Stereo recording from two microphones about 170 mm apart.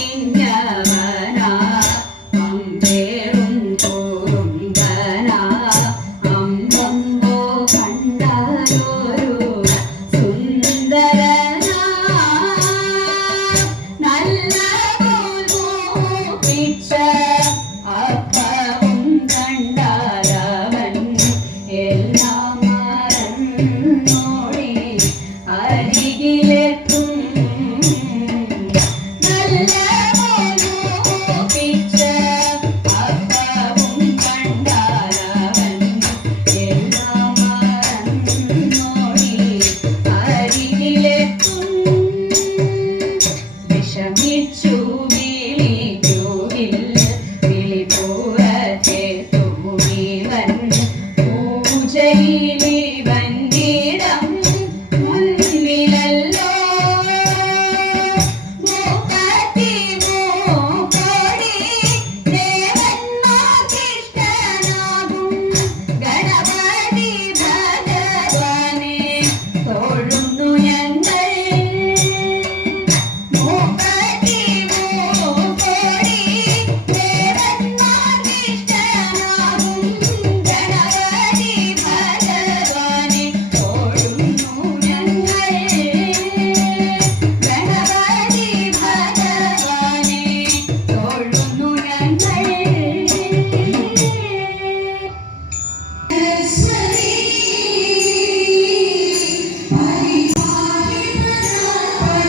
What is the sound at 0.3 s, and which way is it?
Music, 50° right (ahead or behind).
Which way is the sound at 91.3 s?
50° right (ahead or behind).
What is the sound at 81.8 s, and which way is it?
Music, 50° right (ahead or behind).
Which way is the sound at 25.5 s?
55° right (ahead or behind).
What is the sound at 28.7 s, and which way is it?
Music, 55° right (ahead or behind).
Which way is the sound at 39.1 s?
55° right (ahead or behind).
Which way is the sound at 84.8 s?
50° right (ahead or behind).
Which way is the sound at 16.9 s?
50° right (ahead or behind).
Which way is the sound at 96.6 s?
50° right (ahead or behind).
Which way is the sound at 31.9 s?
55° right (ahead or behind).